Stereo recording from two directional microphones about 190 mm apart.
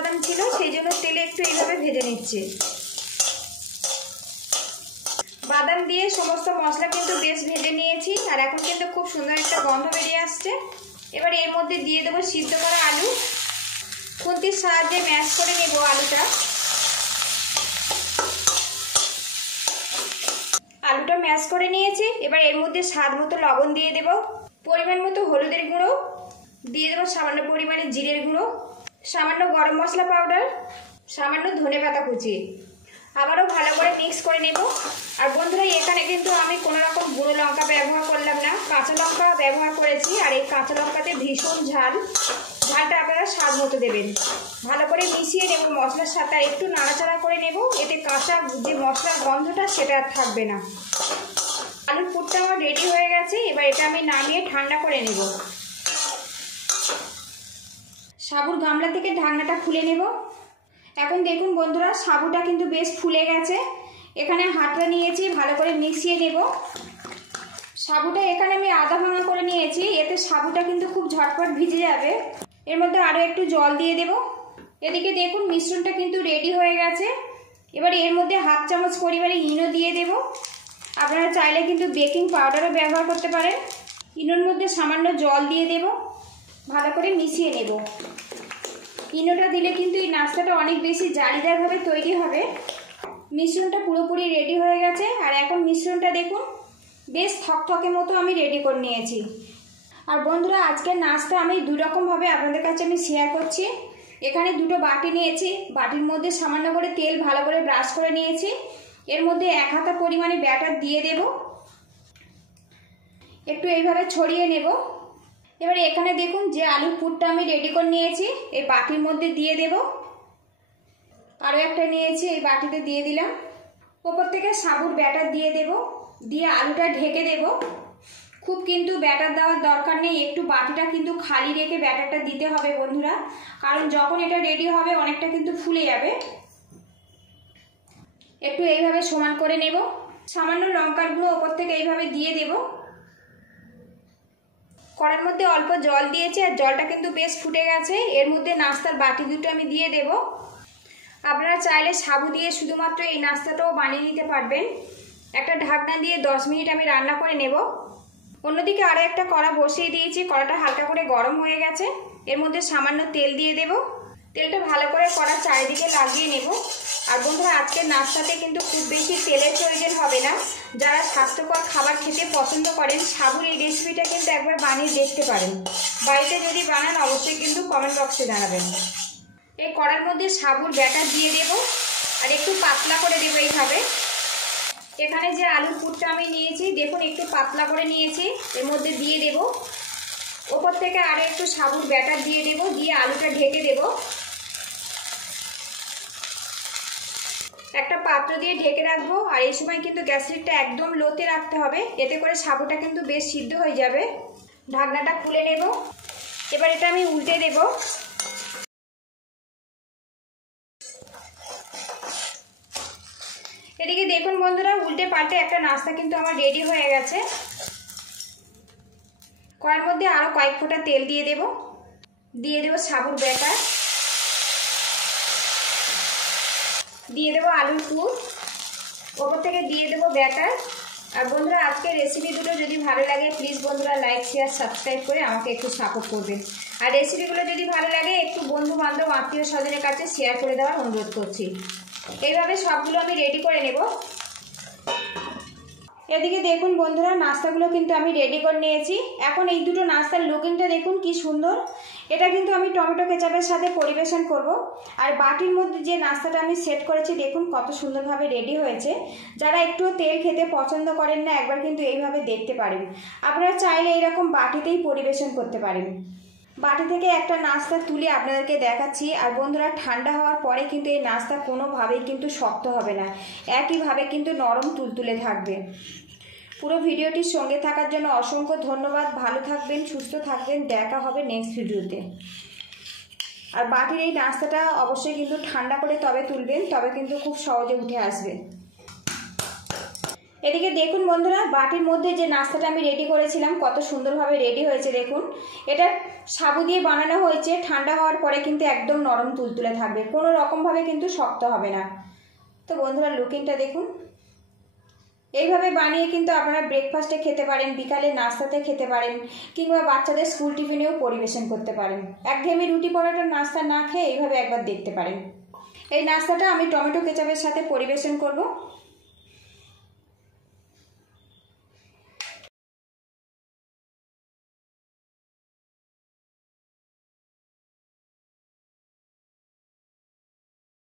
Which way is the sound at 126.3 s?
55° right (ahead or behind).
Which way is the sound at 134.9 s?
55° right (ahead or behind).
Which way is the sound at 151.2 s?
50° left (ahead or behind).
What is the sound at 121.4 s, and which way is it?
A woman's voice, 45° right (ahead or behind).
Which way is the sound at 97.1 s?
40° right (ahead or behind).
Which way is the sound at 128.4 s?
55° right (ahead or behind).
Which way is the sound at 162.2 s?
50° left (ahead or behind).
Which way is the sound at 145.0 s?
45° left (ahead or behind).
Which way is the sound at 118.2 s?
45° right (ahead or behind).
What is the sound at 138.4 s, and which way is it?
A woman's voice, 55° right (ahead or behind).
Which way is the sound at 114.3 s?
45° right (ahead or behind).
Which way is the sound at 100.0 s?
35° right (ahead or behind).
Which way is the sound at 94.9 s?
45° right (ahead or behind).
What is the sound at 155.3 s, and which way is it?
A woman's voice, 50° left (ahead or behind).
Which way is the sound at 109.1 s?
50° right (ahead or behind).